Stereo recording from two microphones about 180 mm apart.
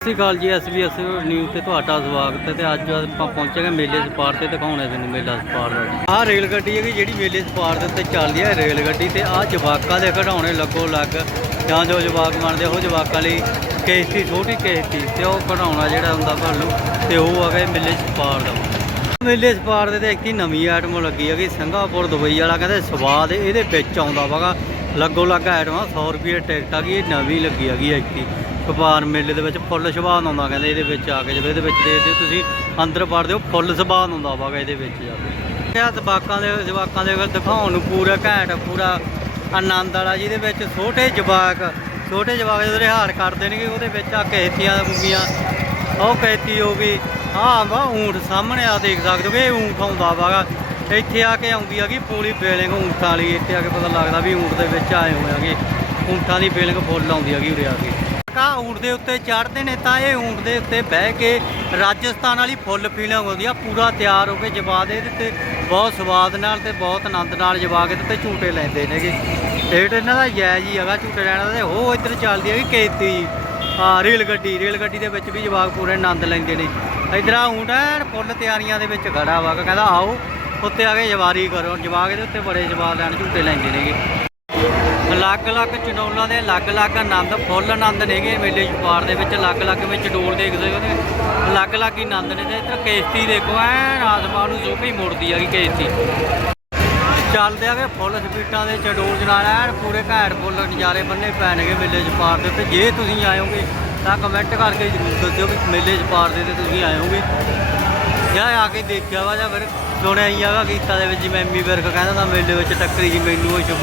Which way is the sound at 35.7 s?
Centre (ahead or behind).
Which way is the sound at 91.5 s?
Centre (ahead or behind).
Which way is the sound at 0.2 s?
5° left (ahead or behind).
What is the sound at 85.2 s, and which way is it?
Speech, 5° left (ahead or behind).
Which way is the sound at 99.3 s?
10° left (ahead or behind).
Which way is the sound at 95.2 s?
Centre (ahead or behind).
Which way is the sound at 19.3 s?
Centre (ahead or behind).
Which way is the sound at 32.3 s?
Centre (ahead or behind).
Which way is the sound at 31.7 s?
30° right (ahead or behind).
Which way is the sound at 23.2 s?
Centre (ahead or behind).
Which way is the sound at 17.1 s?
Centre (ahead or behind).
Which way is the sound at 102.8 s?
15° left (ahead or behind).